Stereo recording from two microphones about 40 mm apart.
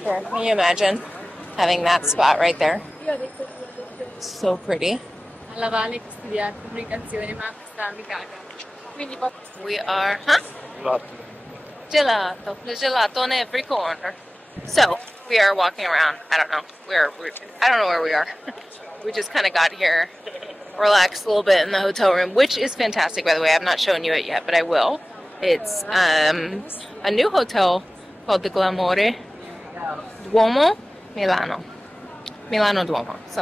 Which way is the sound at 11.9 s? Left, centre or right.
Centre.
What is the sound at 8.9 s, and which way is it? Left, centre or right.
Speech, left.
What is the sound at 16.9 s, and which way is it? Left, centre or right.
Speech, centre.